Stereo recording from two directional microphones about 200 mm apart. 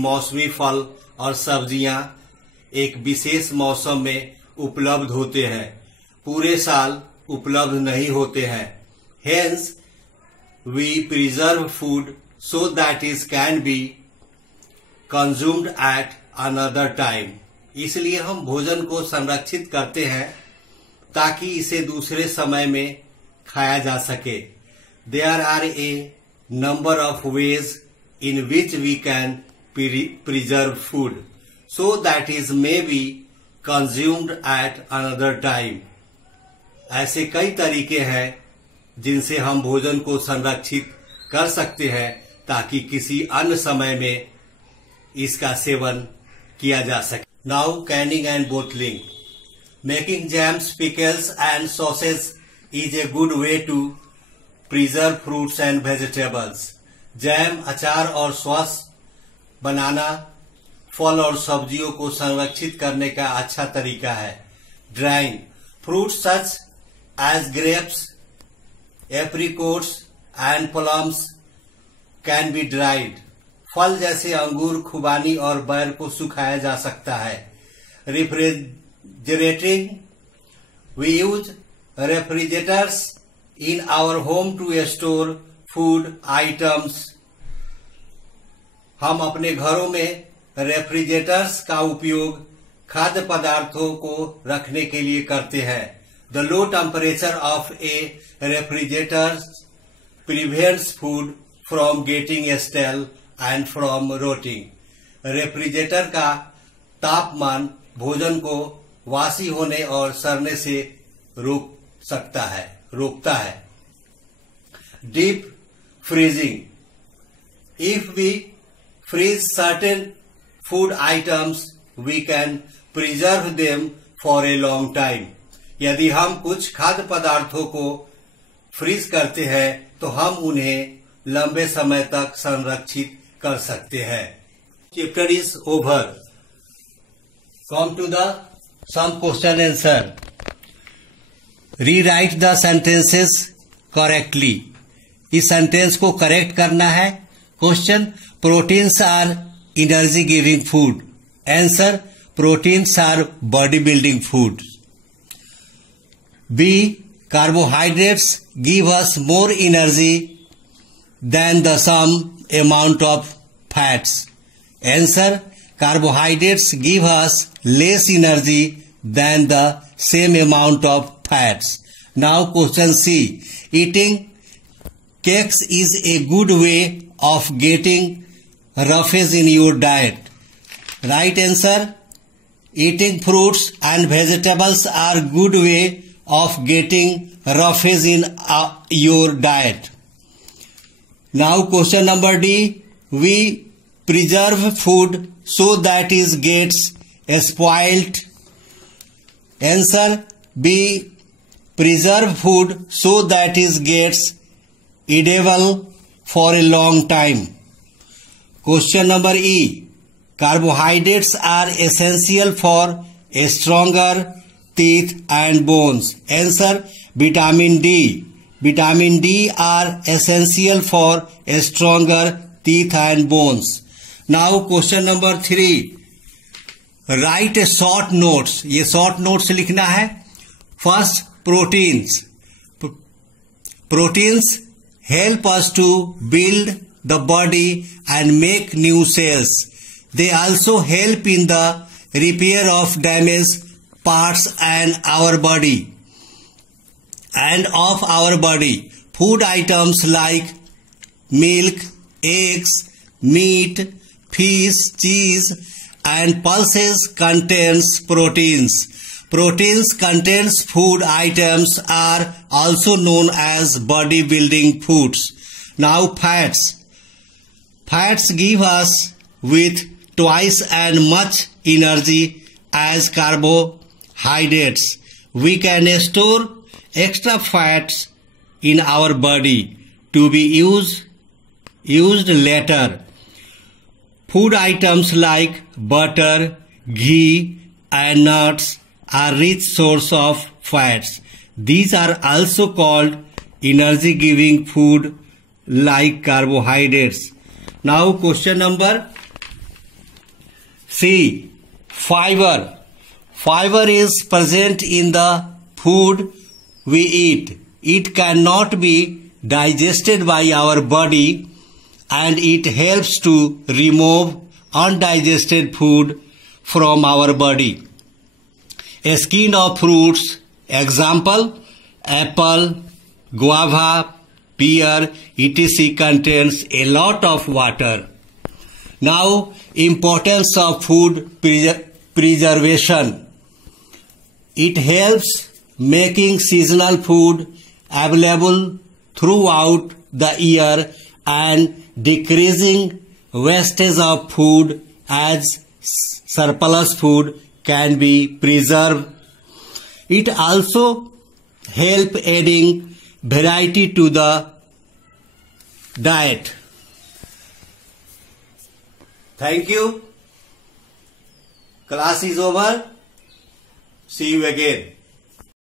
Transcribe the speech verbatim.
मौसमी फल और सब्जियां एक विशेष मौसम में उपलब्ध होते हैं, पूरे साल उपलब्ध नहीं होते हैं। Hence, we preserve food so that it can be consumed at another time. इसलिए हम भोजन को संरक्षित करते हैं ताकि इसे दूसरे समय में खाया जा सके। There are a number of ways in which we can preserve food so that it may be consumed at another time. ऐसे कई तरीके हैं जिनसे हम भोजन को संरक्षित कर सकते हैं ताकि किसी अन्य समय में इसका सेवन किया जा सके। Now canning and bottling. Making jams, pickles and sauces is a good way to preserve fruits and vegetables. Jam, अचार और सॉस बनाना फल और सब्जियों को संरक्षित करने का अच्छा तरीका है। Drying. Fruits such as grapes, apricots and plums can be dried. फल जैसे अंगूर, खुबानी और बैर को सुखाया जा सकता है। Refrigerating. We use refrigerators in our home to store food items. हम अपने घरों में रेफ्रिजरेटर्स का उपयोग खाद्य पदार्थों को रखने के लिए करते हैं। The low temperature of a refrigerator prevents food from getting stale and from rotting. Refrigerator का तापमान भोजन को वासी होने और सड़ने से रोक सकता है रोकता है। Deep freezing. If we freeze certain food items, we can preserve them for a long time. यदि हम कुछ खाद्य पदार्थों को फ्रीज करते हैं तो हम उन्हें लंबे समय तक संरक्षित कर सकते हैं। Chapter is over. Come to the some question answer. Rewrite the sentences correctly. इस सेंटेंस को करेक्ट करना है। Question, proteins are energy giving food. Answer, proteins our body building food. B, carbohydrates give us more energy then the some amount of fats. Answer, carbohydrates give us less energy then the same amount of fats. Now question C, eating cakes is a good way of getting roughage in your diet. Right answer, eating fruits and vegetables are good way of getting roughage in uh, your diet. Now question number D, we preserve food so that it gets spoiled Answer B. Preserve food so that it gets edible for a long time. Question number E. Carbohydrates are essential for a stronger teeth and bones. Answer Vitamin D. Vitamin D are essential for a stronger teeth and bones. Now question number three. Write a short notes. ये short notes लिखना है. First, proteins. Proteins help us to build the body and make new cells. They also help in the repair of damaged parts and our body and of our body. Food items like milk, eggs, meat, fish, cheese and pulses contains proteins. Proteins contains food items are also known as body building foods. Now fats. Fats give us with twice as much energy as carbohydrates. We can store extra fats in our body to be used, used later. Food items like butter, ghee and nuts are rich source of fats. These are also called energy giving food like carbohydrates. Now question number C. Fiber. Fiber is present in the food we eat. It cannot be digested by our body and it helps to remove undigested food from our body. A skin of fruits, example, apple, guava, pear, et cetera contains a lot of water. Now, importance of food preservation. It helps making seasonal food available throughout the year and decreasing wastage of food as surplus food can be preserved. It also helps adding variety to the diet. Thank you. Class is over. See you again.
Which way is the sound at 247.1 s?
50° right (ahead or behind).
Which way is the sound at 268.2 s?
55° right (ahead or behind).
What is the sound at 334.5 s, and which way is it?
A man's voice, 30° right (ahead or behind).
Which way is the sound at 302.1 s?
40° right (ahead or behind).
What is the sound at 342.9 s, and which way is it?
Speech, 30° right (ahead or behind).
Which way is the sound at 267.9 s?
50° right (ahead or behind).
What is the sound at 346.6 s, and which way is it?
A man's voice, 30° right (ahead or behind).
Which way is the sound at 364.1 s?
5° right (ahead or behind).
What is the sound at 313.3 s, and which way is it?
Speech, 35° right (ahead or behind).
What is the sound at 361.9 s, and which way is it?
A man's voice, 15° right (ahead or behind).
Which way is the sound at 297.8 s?
55° right (ahead or behind).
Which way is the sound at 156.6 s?
55° right (ahead or behind).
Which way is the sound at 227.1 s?
50° right (ahead or behind).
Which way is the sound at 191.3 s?
50° right (ahead or behind).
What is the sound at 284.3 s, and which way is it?
Speech, 55° right (ahead or behind).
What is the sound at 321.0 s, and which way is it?
Speech, 40° right (ahead or behind).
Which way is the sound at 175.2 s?
50° right (ahead or behind).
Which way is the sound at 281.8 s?
55° right (ahead or behind).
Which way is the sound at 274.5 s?
45° right (ahead or behind).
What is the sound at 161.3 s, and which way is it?
Speech, 55° right (ahead or behind).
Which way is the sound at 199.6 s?
45° right (ahead or behind).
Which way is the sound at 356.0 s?
25° right (ahead or behind).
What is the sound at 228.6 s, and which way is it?
A man's voice, 50° right (ahead or behind).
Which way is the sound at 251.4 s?
50° right (ahead or behind).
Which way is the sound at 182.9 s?
45° right (ahead or behind).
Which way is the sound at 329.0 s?
45° right (ahead or behind).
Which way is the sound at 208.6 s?
45° right (ahead or behind).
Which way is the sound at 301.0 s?
50° right (ahead or behind).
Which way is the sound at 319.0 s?
30° right (ahead or behind).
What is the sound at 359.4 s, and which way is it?
A man's voice, 10° right (ahead or behind).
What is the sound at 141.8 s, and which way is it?
Speech, 60° right (ahead or behind).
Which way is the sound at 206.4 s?
45° right (ahead or behind).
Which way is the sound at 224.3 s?
55° right (ahead or behind).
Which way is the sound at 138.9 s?
55° right (ahead or behind).